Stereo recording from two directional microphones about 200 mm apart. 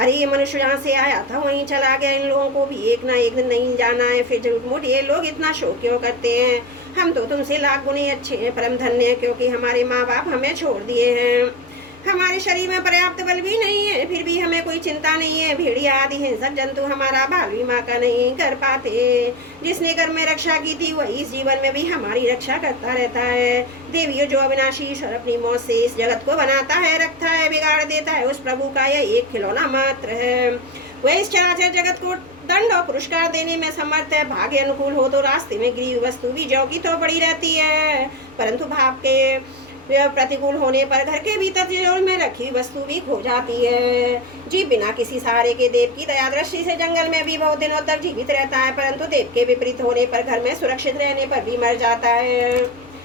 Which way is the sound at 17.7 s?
55° right (ahead or behind).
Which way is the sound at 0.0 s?
55° right (ahead or behind).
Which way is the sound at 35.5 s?
60° right (ahead or behind).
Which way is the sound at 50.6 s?
50° right (ahead or behind).